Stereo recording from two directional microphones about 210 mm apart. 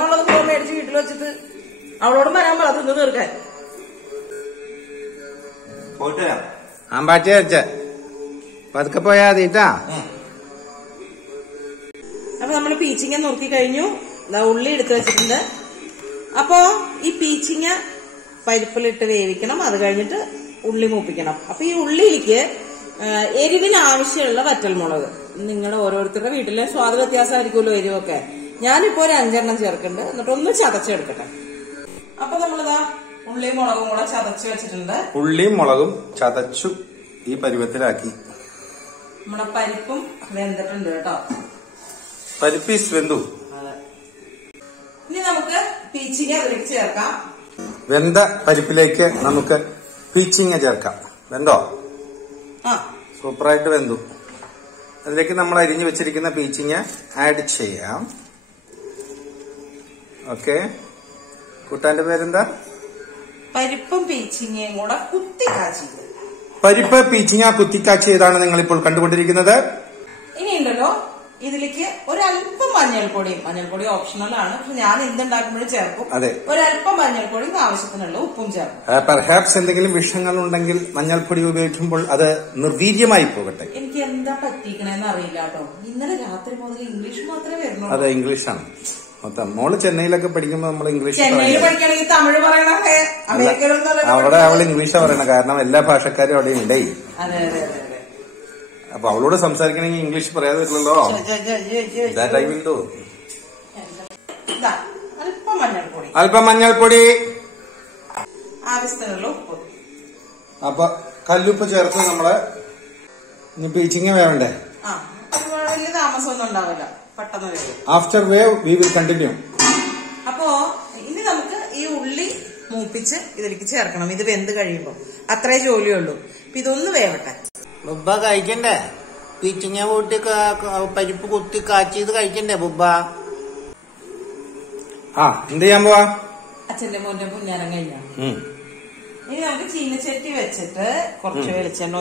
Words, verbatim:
നമ്മളത് പൂവ് മേടിച്ച് വീട്ടിൽ വെച്ചിട്ട് അവളോടും വരാൻ പറ തിന്ന് തീർക്കാൻ. പോയിട്ട് വരാം. ആമ്പാച്ച വെച്ച പതുക്കെ പോയാ മതിട്ടാ. അപ്പൊ നമ്മള് പീച്ചിങ്ങ നുറുക്കി കഴിഞ്ഞു. ഉള്ളി എടുത്ത് വെച്ചിട്ടുണ്ട്. അപ്പൊ ഈ പീച്ചിങ്ങ പരിപ്പിലിട്ട് വേവിക്കണം. അത് കഴിഞ്ഞിട്ട് ഉള്ളി മൂപ്പിക്കണം. അപ്പൊ ഈ ഉള്ളിയിലേക്ക് എരിവിന് ആവശ്യമുള്ള വറ്റൽമുളക് നിങ്ങളുടെ ഓരോരുത്തരുടെ വീട്ടിലെ സ്വാദ വ്യത്യാസമായിരിക്കുമല്ലോ എരിവൊക്കെ. ഞാനിപ്പോ ഒരു അഞ്ചെണ്ണം ചേർക്കുന്നുണ്ട്. എന്നിട്ട് ഒന്ന് ചതച്ചെടുക്കട്ടെ. അപ്പൊ നമ്മളിതാ ഉള്ളിയും മുളകും കൂടെ ചതച്ച് വെച്ചിട്ടുണ്ട്. ഉള്ളിയും മുളകും ചതച്ചു ഈ പരുവത്തിലാക്കി. നമ്മുടെ പരിപ്പും വെന്തിട്ടുണ്ട് കേട്ടോ. പരിപ്പ് ഈസ് വെന്തു. ഇനി നമുക്ക് പീച്ചിങ്ങ അതിലേക്ക് ചേർക്കാം. വെന്ത പരിപ്പിലേക്ക് നമുക്ക് പീച്ചിങ്ങ ചേർക്കാം. വെന്തോ? ആ, സൂപ്പറായിട്ട് വെന്തു. അതിലേക്ക് നമ്മൾ അരിഞ്ഞു വെച്ചിരിക്കുന്ന പീച്ചിങ്ങ ആഡ് ചെയ്യാം. ഓക്കെ. കൂട്ടാന്റെ പേരെന്താ? പരിപ്പും പീച്ചിങ്ങയും കൂടെ കുത്തിക്കാച്ചിയത്. പരിപ്പ് പീച്ചിങ്ങ കുത്തിക്കാച്ചിയതാണ് നിങ്ങൾ ഇപ്പോൾ കണ്ടുകൊണ്ടിരിക്കുന്നത്. ഇനി ഉണ്ടല്ലോ ഇതിലേക്ക് ഒരല്പം മഞ്ഞൾപ്പൊടിയും, മഞ്ഞൾപ്പൊടി ഓപ്ഷണൽ ആണ്, പക്ഷെ ഞാൻ എന്തുണ്ടാക്കുമ്പോഴും ചേർക്കും. അതെ, ഒരല്പം മഞ്ഞൾപ്പൊടിയും ആവശ്യത്തിനുള്ള ഉപ്പും ചേർക്കും. പെർഹാപ്സ് എന്തെങ്കിലും വിഷങ്ങൾ ഉണ്ടെങ്കിൽ മഞ്ഞൾപ്പൊടി ഉപയോഗിക്കുമ്പോൾ അത് നിർവീര്യമായി പോകട്ടെ. എനിക്ക് എന്താ പറ്റിക്കണെന്ന് അറിയില്ല കേട്ടോ. ഇന്നലെ രാത്രി മുതൽ ഇംഗ്ലീഷ് മാത്രമേ വരുന്നുള്ളൂ. അതെ, ഇംഗ്ലീഷാണ് മൊത്തം. മോള് ചെന്നൈയിലൊക്കെ പഠിക്കുമ്പോ നമ്മൾ ഇംഗ്ലീഷ് പഠിക്കണമെങ്കിൽ തമിഴ് പറയണേ. അവിടെ അവൾ ഇംഗ്ലീഷാ പറയണ, കാരണം എല്ലാ ഭാഷക്കാരും അവിടെ ഉണ്ടേ. അതെ അതെ അതെ. അപ്പൊ അവളോട് സംസാരിക്കണമെങ്കിൽ ഇംഗ്ലീഷ് പറയാതെ പറ്റില്ലല്ലോ. അല്പം മഞ്ഞൾപ്പൊടി, അല്പം മഞ്ഞൾപ്പൊടി, ആവശ്യത്തിനുള്ള ഉപ്പ്. അപ്പൊ കല്ലുപ്പ് ചേർത്ത് നമ്മള് പീച്ചിങ്ങ വേവണ്ടേ? ആ, വലിയ താമസമൊന്നും ഉണ്ടാവില്ല, പെട്ടെന്ന് വേവും. After wave we will continue. അപ്പോ ഇനി നമുക്ക് ഈ ഉള്ളി മൂപ്പിച്ച് ഇതിലേക്ക് ചേർക്കണം. ഇത് വെന്ത് കഴിയുമ്പോ അത്രേ ജോലിയുള്ളൂ. അപ്പൊ ഇതൊന്ന് വേവട്ടെ. ബുബ്ബ കഴിക്കണ്ടേ? പീച്ചിങ്ങ കൂട്ടി പരിപ്പ് കുത്തി കാച്ചിയത് കഴിക്കണ്ടേ ബുബ്ബ? ആ, എന്ത് ചെയ്യാൻ പോവാ? അച്ഛന്റെ മോന്റെ പുഞ്ഞാരം കഴിഞ്ഞ ഇനി നമുക്ക് ചീനച്ചട്ടി വെച്ചിട്ട് കുറച്ച് വെളിച്ചെണ്ണ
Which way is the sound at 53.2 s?
15° right (ahead or behind).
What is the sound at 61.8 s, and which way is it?
A man's voice, 15° right (ahead or behind).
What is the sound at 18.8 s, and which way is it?
A woman's voice, 10° right (ahead or behind).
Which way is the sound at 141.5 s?
30° right (ahead or behind).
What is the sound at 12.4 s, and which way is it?
A woman's voice, 15° right (ahead or behind).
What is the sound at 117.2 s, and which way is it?
A man's voice, 15° right (ahead or behind).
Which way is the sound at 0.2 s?
Centre (ahead or behind).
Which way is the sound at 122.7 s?
15° right (ahead or behind).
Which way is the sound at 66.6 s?
15° right (ahead or behind).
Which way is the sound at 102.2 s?
15° right (ahead or behind).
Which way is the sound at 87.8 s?
10° right (ahead or behind).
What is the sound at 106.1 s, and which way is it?
A man's voice, 10° right (ahead or behind).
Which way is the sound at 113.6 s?
30° right (ahead or behind).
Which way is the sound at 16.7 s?
Centre (ahead or behind).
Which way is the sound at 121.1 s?
15° right (ahead or behind).